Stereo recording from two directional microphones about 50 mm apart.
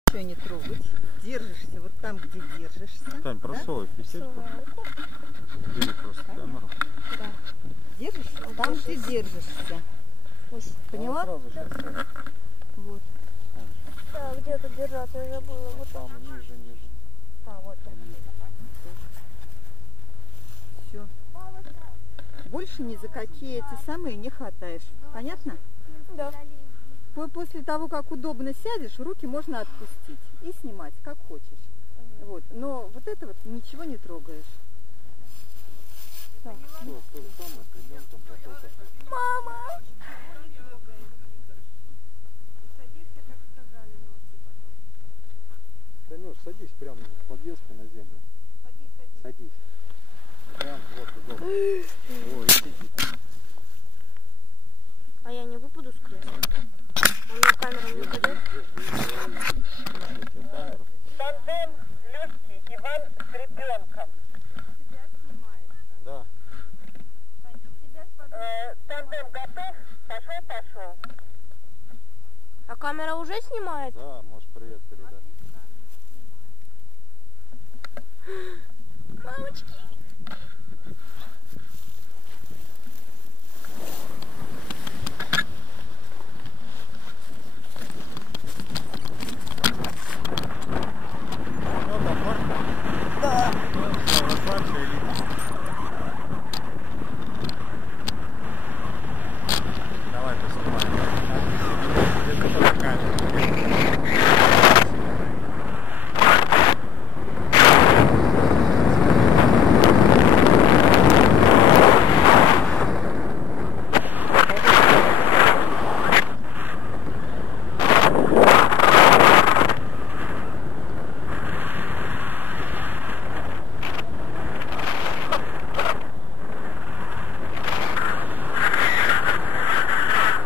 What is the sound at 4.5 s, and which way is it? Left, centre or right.
Speech, right.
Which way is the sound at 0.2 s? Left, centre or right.
Left.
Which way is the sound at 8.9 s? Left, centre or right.
Centre.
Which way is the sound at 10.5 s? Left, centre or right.
Centre.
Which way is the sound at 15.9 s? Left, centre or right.
Left.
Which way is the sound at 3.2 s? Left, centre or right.
Left.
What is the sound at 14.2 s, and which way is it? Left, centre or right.
Speech, centre.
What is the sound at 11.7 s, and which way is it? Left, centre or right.
Speech, right.